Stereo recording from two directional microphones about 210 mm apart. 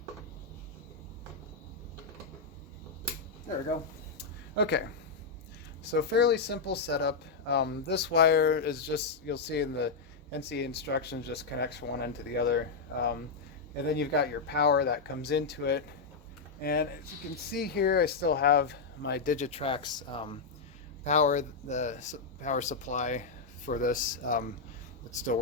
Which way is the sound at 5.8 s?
55° left (ahead or behind).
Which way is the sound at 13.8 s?
50° left (ahead or behind).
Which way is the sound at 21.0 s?
35° left (ahead or behind).